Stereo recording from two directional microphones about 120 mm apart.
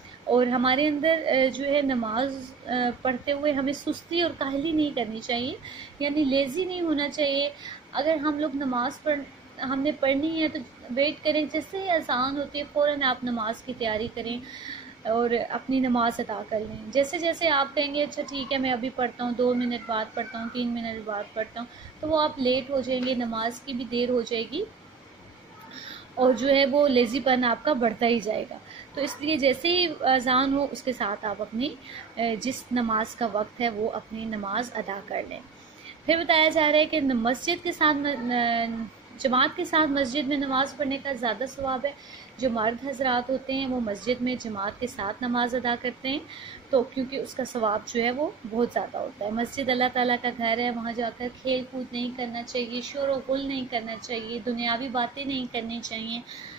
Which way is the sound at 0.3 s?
50° right (ahead or behind).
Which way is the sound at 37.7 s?
45° right (ahead or behind).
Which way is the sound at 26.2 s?
50° right (ahead or behind).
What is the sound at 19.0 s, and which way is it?
A woman's voice, 45° right (ahead or behind).